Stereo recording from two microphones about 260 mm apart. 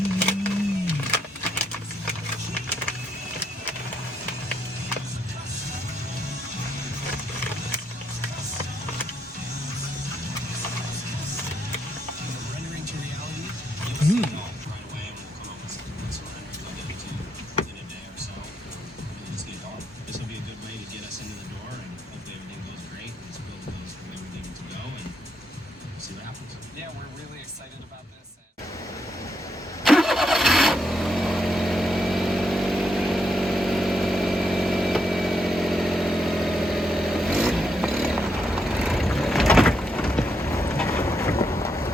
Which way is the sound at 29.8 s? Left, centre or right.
Centre.